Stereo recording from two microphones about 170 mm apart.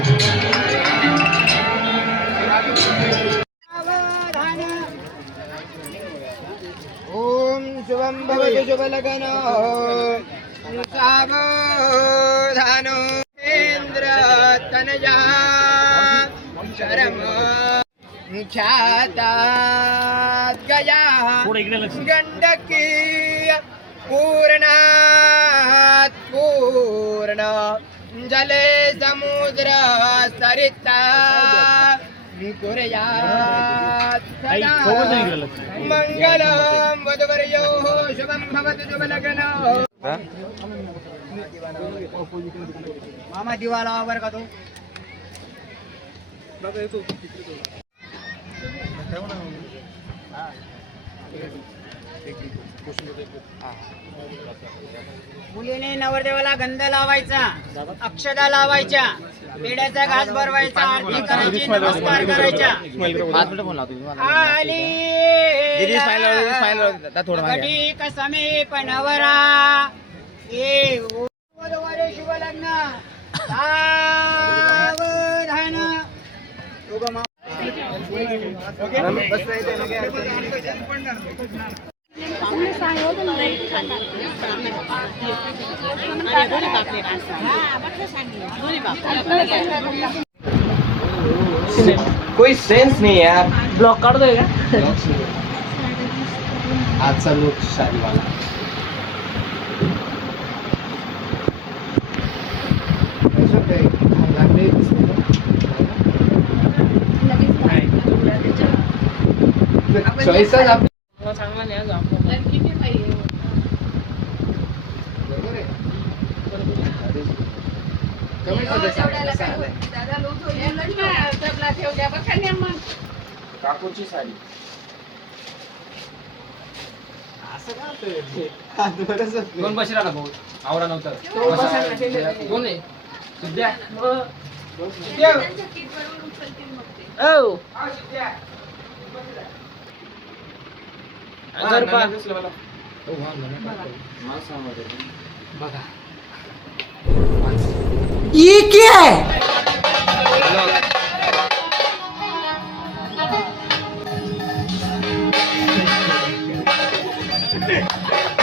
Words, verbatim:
ओम शुभम भवतु शुभलग्नो सावधानो इंद्र तनजा शरम ख्यातात गया गंडकी पूर्णात् पूर्ण जले समुद्र सरिता कुर्यात् सदा मंगलम वधुवर्यो शुभम भवतु शुभलग्नो मामा दिवाला वर का तो बघ येतो ठेव ना हां एक क्वेश्चन होते हां मुलीने नवरदेवाला गंध लावायचा, अक्षता लावायच्या, पेड्याचा घास भरवायचा, आरती करायची, नमस्कार करायचा. आली घटिक समीप नवरा ए वधूवरे शुभ लग्न सावधान. तुम्ही सांगो तर नाही खाता अरे दोन्ही बापले माणसं हां बघा सांगितलं दोन्ही बाप कोई सेंस नहीं है यार. ब्लॉक कर दोगे आज सा लोग शादी वाला ऐसा पे लागले दिसते लगेच चॉइस आप चांगला नाही आज आपण किती पाहिजे बरोबर आहे कमी मध्ये सांगा दादा लोक थोडे लढला तबला ठेवल्या बघा ने मग काकोची साडी असं का ते बरंच दोन बशीला ना भाऊ आवडा नव्हतं कोण आहे सिद्ध्या सिद्ध्या त्यांच्या किट वरून उचलतील मग ते ओ हा सिद्ध्या अगर पा दिसलं मला तो वाह मला मासामध्ये बघा ये क्या है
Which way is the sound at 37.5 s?
70° left (ahead or behind).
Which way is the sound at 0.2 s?
Centre (ahead or behind).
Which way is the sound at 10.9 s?
40° left (ahead or behind).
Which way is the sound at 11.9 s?
50° left (ahead or behind).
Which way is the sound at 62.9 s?
40° left (ahead or behind).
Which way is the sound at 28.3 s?
35° left (ahead or behind).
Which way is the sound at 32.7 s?
45° left (ahead or behind).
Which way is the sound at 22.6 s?
50° right (ahead or behind).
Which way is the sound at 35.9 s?
35° left (ahead or behind).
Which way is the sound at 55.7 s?
15° left (ahead or behind).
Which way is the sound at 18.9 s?
40° right (ahead or behind).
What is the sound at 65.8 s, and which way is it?
A man's voice, 40° left (ahead or behind).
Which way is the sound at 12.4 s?
75° left (ahead or behind).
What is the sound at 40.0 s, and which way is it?
Speech, 15° left (ahead or behind).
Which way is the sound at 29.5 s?
35° left (ahead or behind).